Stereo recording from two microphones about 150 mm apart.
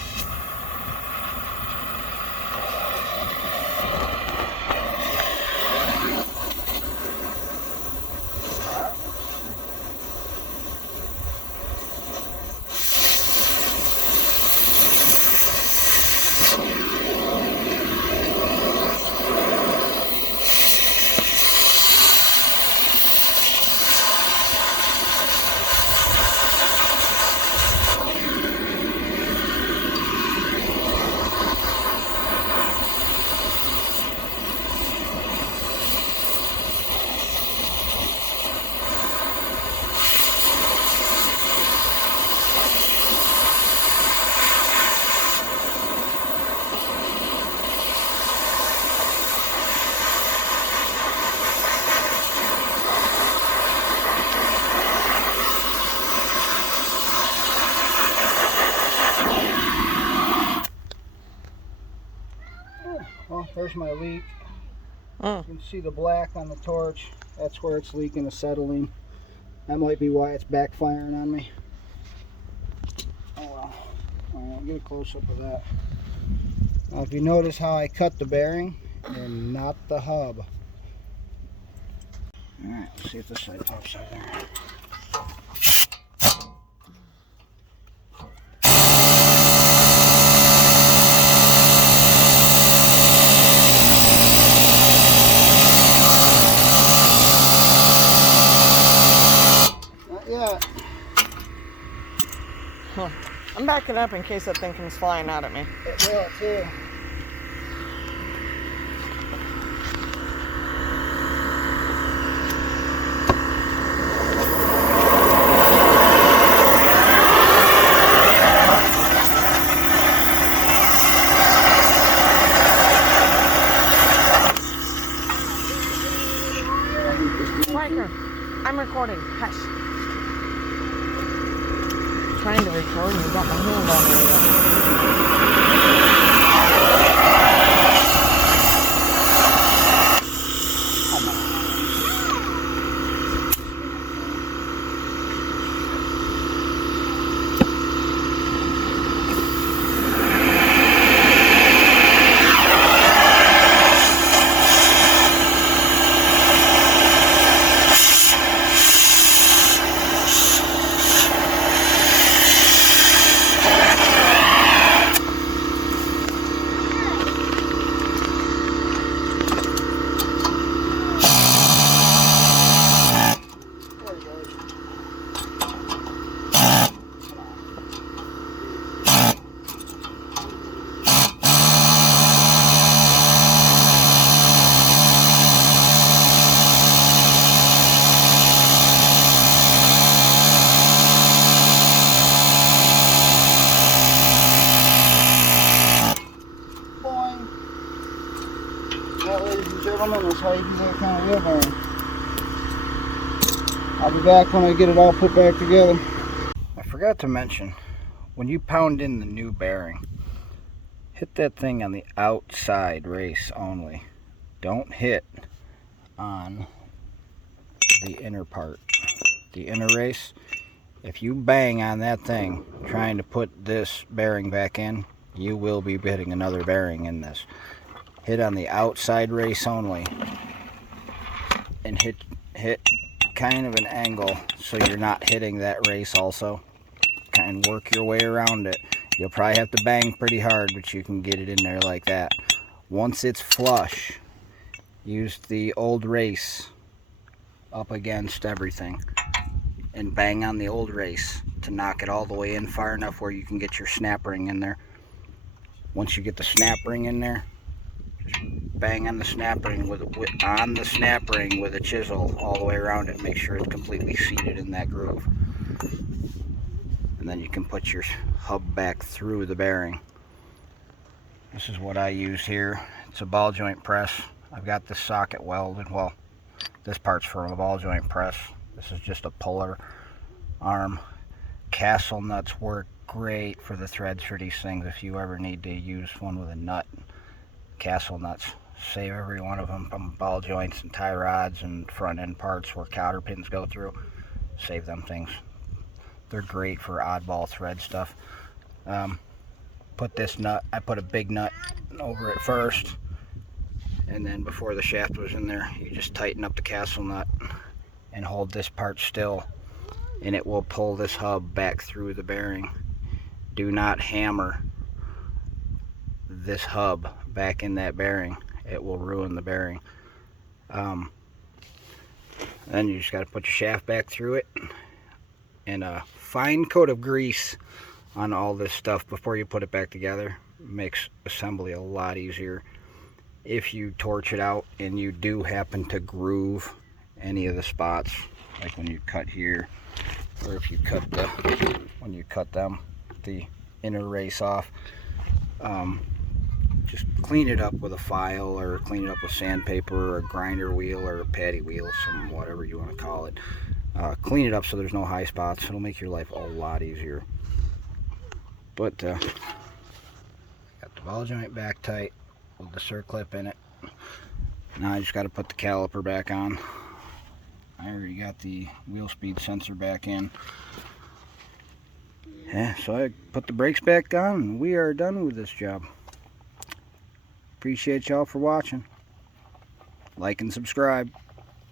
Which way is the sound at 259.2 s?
20° left (ahead or behind).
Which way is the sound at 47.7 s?
20° left (ahead or behind).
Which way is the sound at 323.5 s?
10° right (ahead or behind).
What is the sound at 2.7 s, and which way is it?
Vehicle, 50° left (ahead or behind).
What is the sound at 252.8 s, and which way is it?
Speech, centre (ahead or behind).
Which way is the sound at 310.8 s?
5° right (ahead or behind).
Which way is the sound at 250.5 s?
Centre (ahead or behind).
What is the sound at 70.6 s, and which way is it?
Speech, 90° left.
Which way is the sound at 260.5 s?
Centre (ahead or behind).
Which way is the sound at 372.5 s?
20° left (ahead or behind).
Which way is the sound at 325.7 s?
5° right (ahead or behind).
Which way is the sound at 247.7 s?
5° left (ahead or behind).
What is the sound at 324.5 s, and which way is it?
Speech, 5° left (ahead or behind).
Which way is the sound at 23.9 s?
20° left (ahead or behind).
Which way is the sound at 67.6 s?
45° left (ahead or behind).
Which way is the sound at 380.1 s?
Centre (ahead or behind).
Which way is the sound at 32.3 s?
20° left (ahead or behind).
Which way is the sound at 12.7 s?
25° left (ahead or behind).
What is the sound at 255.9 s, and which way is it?
Speech, 25° left (ahead or behind).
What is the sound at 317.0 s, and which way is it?
Speech, 5° right (ahead or behind).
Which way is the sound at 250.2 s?
20° left (ahead or behind).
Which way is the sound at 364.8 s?
10° left (ahead or behind).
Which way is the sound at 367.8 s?
30° right (ahead or behind).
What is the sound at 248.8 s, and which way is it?
Cutlery, 5° left (ahead or behind).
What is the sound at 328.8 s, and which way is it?
Speech, 5° right (ahead or behind).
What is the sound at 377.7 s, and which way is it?
Speech, centre (ahead or behind).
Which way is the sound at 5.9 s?
25° left (ahead or behind).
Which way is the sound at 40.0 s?
20° left (ahead or behind).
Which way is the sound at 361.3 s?
25° left (ahead or behind).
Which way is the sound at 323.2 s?
Centre (ahead or behind).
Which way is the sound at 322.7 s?
10° left (ahead or behind).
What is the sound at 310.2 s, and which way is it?
Speech, 15° left (ahead or behind).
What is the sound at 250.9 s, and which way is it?
Speech, 20° left (ahead or behind).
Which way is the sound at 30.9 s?
20° left (ahead or behind).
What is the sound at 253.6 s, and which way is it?
Speech, 20° left (ahead or behind).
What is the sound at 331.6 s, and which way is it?
Speech, 5° right (ahead or behind).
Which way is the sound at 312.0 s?
5° left (ahead or behind).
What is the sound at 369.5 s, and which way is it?
Speech, 40° right (ahead or behind).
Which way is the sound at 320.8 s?
20° left (ahead or behind).